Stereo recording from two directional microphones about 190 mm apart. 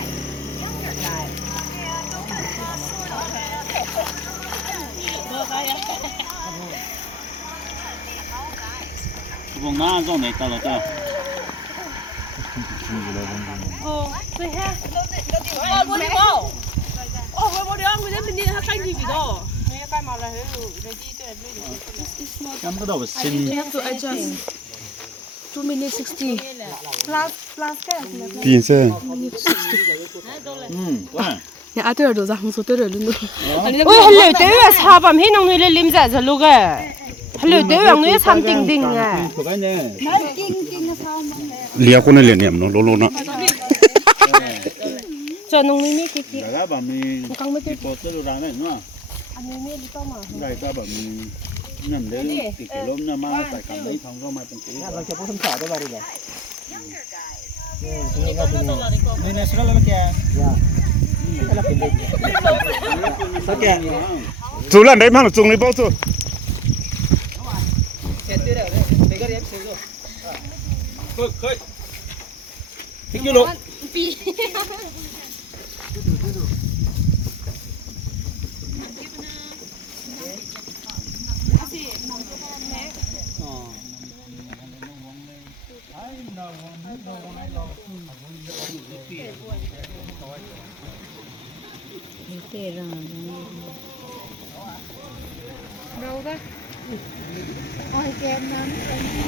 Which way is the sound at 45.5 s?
35° left (ahead or behind).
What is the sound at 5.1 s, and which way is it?
Music, 25° left (ahead or behind).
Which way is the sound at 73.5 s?
25° right (ahead or behind).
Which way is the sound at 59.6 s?
30° right (ahead or behind).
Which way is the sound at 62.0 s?
15° left (ahead or behind).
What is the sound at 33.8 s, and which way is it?
Speech, 20° right (ahead or behind).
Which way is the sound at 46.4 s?
50° left (ahead or behind).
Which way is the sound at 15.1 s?
40° left (ahead or behind).